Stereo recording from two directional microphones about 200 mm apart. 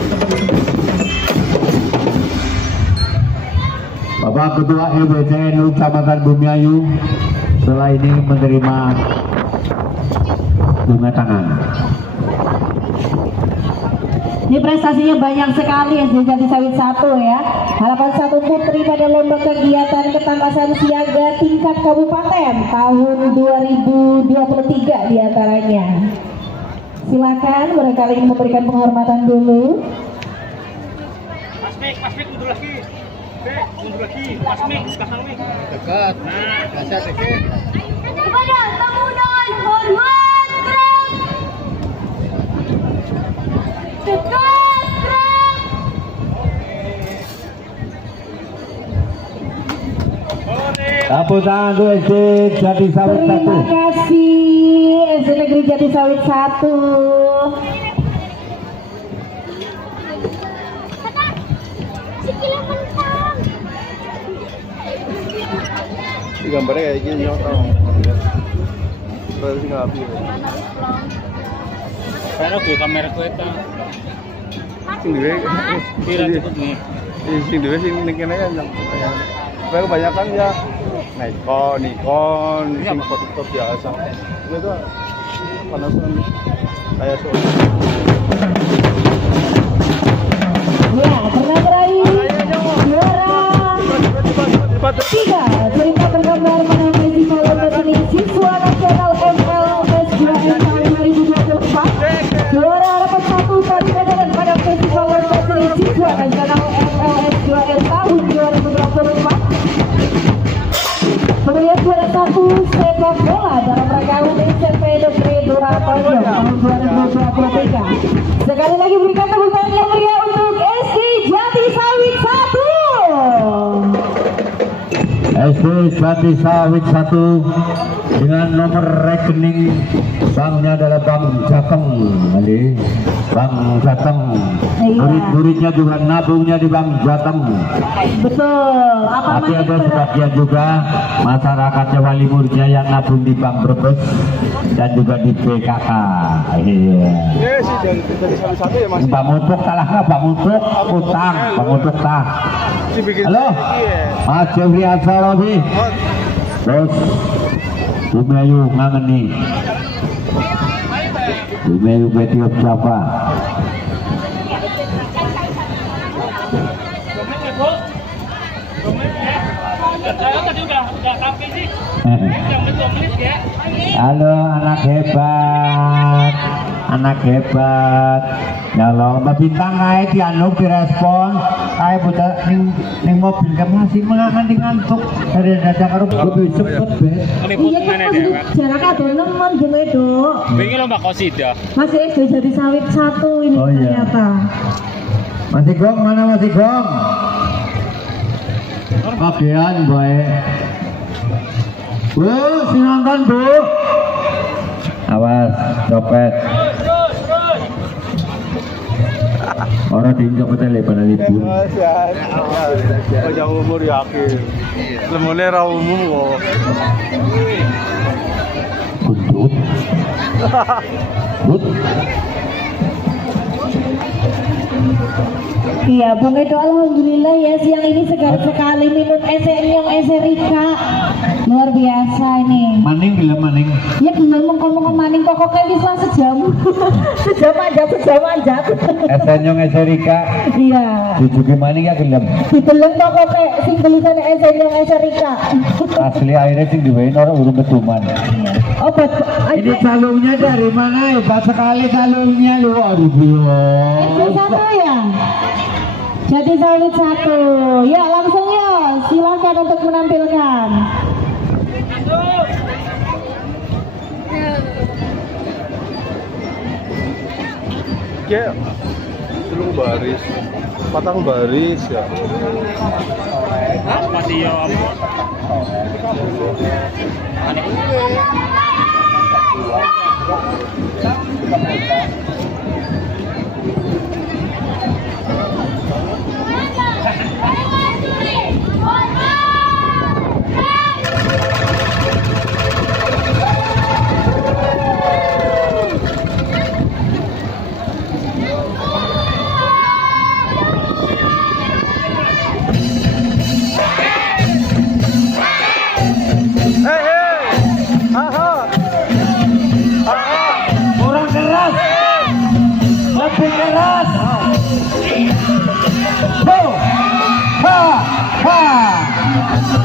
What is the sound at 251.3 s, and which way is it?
Speech, 35° right (ahead or behind).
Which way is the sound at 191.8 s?
15° left (ahead or behind).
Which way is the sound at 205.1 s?
Centre (ahead or behind).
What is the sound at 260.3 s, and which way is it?
Speech, 25° right (ahead or behind).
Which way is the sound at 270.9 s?
20° right (ahead or behind).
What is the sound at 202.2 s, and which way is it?
A man's voice, 20° left (ahead or behind).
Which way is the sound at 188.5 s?
20° left (ahead or behind).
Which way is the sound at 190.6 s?
35° left (ahead or behind).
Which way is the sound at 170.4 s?
30° right (ahead or behind).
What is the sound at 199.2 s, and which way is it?
A man's voice, 25° left (ahead or behind).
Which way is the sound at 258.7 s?
35° right (ahead or behind).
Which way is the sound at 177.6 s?
10° left (ahead or behind).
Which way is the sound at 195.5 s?
20° left (ahead or behind).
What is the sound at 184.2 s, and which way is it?
A man's voice, 10° right (ahead or behind).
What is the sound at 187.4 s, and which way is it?
A man's voice, 40° left (ahead or behind).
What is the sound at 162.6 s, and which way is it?
A man's voice, 10° left (ahead or behind).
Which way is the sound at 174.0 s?
20° right (ahead or behind).